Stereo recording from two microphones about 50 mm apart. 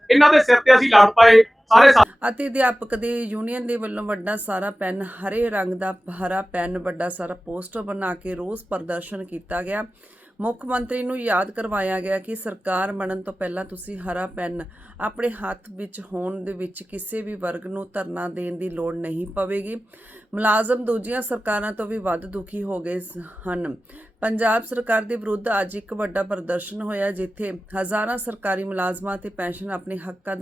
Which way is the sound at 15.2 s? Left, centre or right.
Right.